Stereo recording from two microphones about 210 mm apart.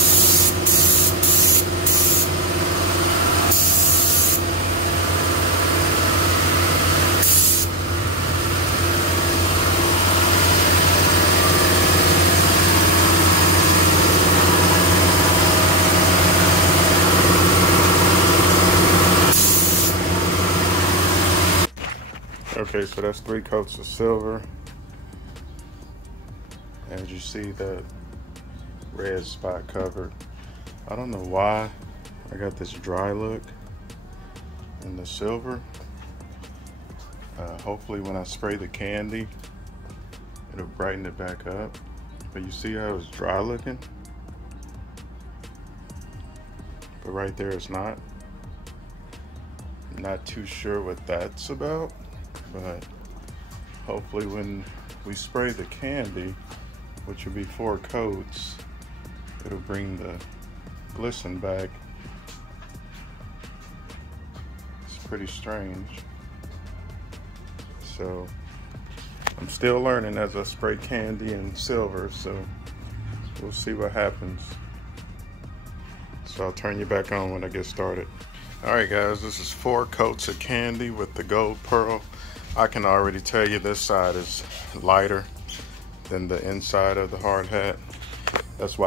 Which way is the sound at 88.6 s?
10° right (ahead or behind).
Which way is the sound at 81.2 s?
35° left (ahead or behind).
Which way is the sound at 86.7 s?
45° left (ahead or behind).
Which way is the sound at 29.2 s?
Centre (ahead or behind).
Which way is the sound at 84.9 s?
35° left (ahead or behind).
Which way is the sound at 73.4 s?
10° right (ahead or behind).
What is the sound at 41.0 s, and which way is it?
Speech, 5° left (ahead or behind).